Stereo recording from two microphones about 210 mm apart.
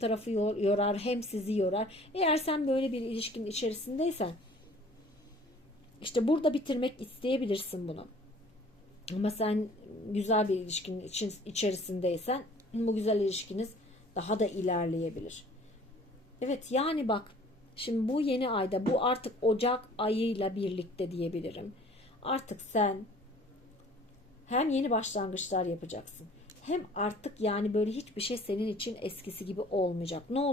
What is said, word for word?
tarafı yorar hem sizi yorar. Eğer sen böyle bir ilişkinin içerisindeysen işte burada bitirmek isteyebilirsin bunu. Ama sen güzel bir ilişkinin için, içerisindeysen bu güzel ilişkiniz daha da ilerleyebilir. Evet, yani bak şimdi bu yeni ayda, bu artık Ocak ayıyla birlikte diyebilirim. Artık sen hem yeni başlangıçlar yapacaksın. Hem artık yani böyle hiçbir şey senin için eskisi gibi olmayacak. Ne olur?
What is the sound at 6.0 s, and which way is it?
A woman's voice, 25° left (ahead or behind).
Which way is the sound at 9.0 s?
30° left (ahead or behind).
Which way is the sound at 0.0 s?
30° left (ahead or behind).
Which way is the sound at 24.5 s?
35° left (ahead or behind).